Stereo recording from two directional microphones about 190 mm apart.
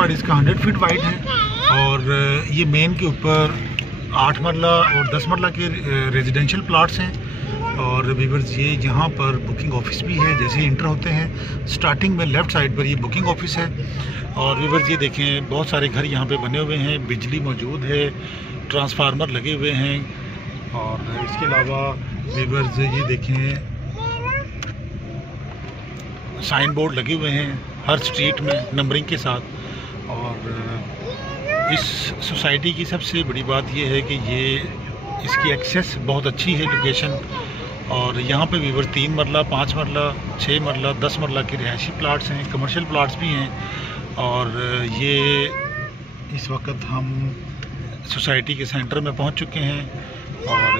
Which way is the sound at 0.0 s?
5° left (ahead or behind).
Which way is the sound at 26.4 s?
Centre (ahead or behind).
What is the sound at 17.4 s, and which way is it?
A man's voice, 10° left (ahead or behind).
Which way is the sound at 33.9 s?
Centre (ahead or behind).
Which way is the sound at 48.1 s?
Centre (ahead or behind).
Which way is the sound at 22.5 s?
20° left (ahead or behind).